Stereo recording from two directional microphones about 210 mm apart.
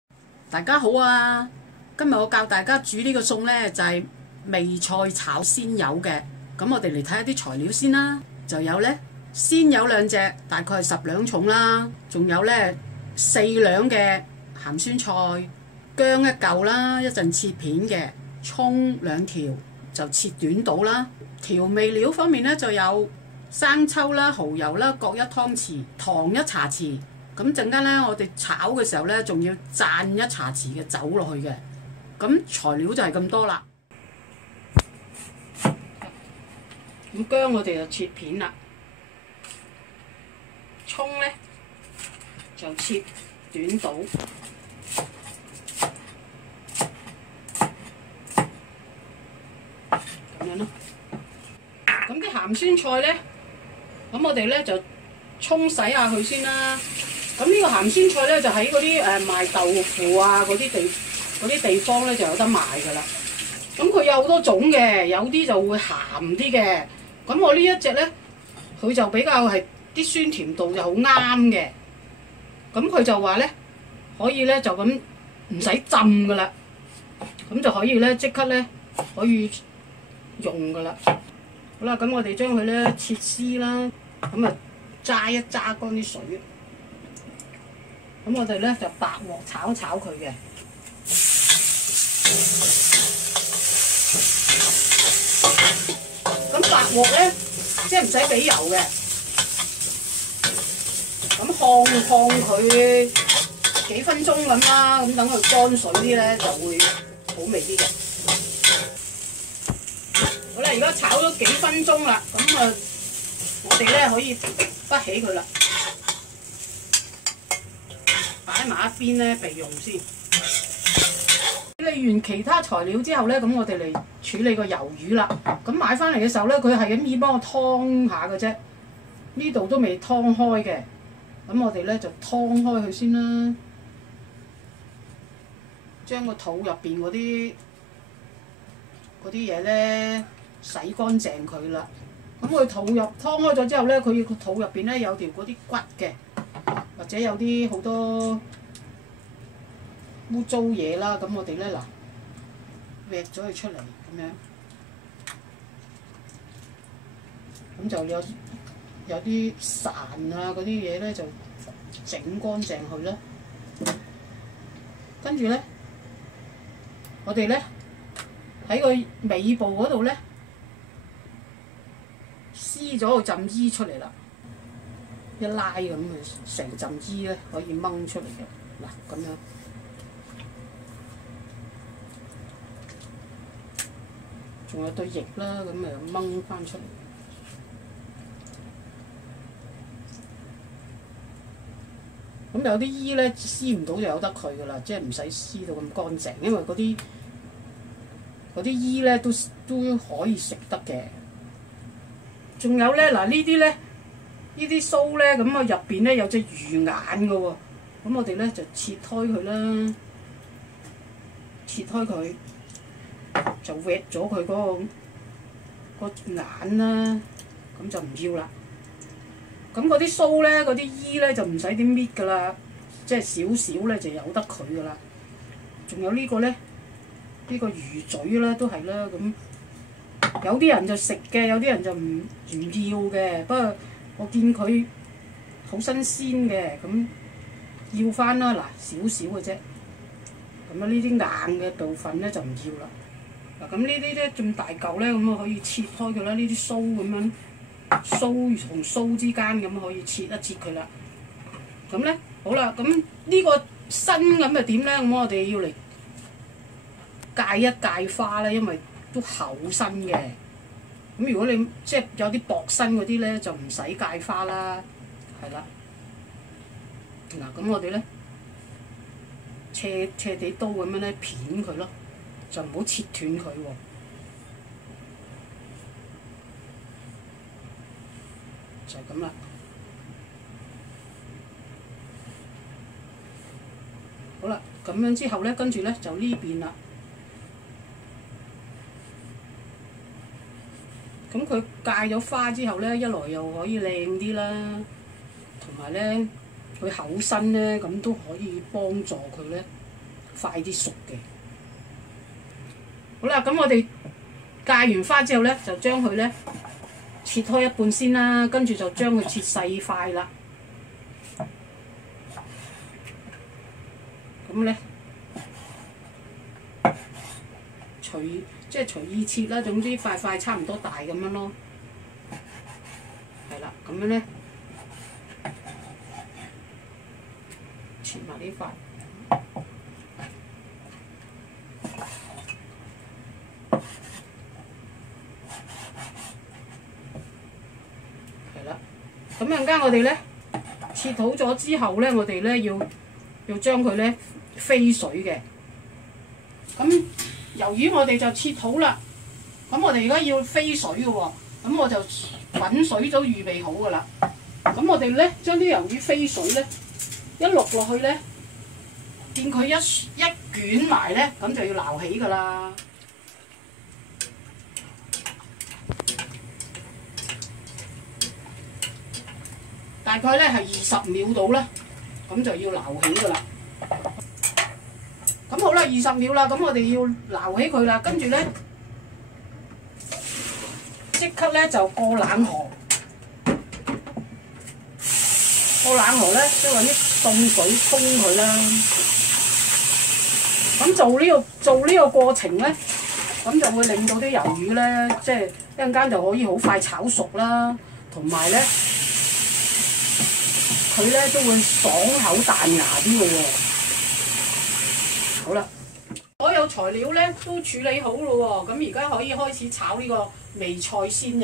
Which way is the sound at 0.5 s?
70° left (ahead or behind).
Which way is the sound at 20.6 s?
65° left (ahead or behind).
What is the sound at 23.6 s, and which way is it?
A woman's voice, 65° left (ahead or behind).